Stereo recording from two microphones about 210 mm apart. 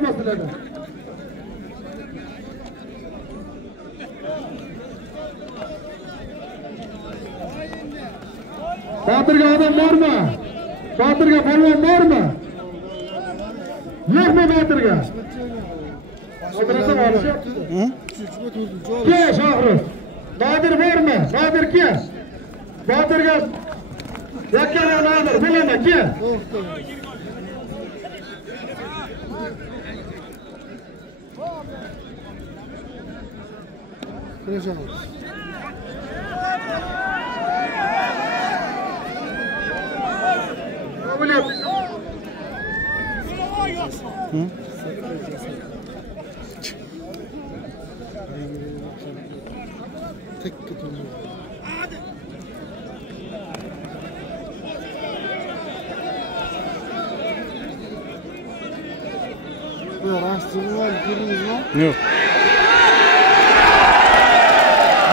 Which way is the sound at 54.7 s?
40° left (ahead or behind).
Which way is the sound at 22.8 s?
35° right (ahead or behind).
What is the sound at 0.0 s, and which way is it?
Run, 35° right (ahead or behind).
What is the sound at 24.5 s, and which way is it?
A man's voice, 35° right (ahead or behind).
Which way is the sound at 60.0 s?
55° left (ahead or behind).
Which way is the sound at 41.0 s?
65° right (ahead or behind).